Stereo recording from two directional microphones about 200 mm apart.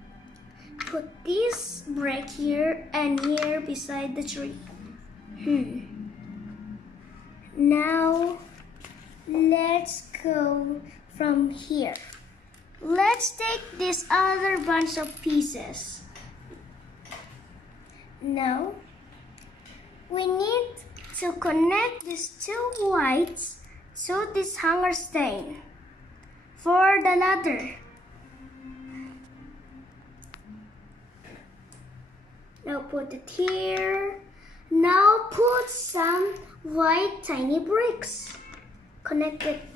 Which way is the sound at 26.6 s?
5° left (ahead or behind).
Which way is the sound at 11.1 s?
25° left (ahead or behind).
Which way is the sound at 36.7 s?
5° right (ahead or behind).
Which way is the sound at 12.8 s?
5° left (ahead or behind).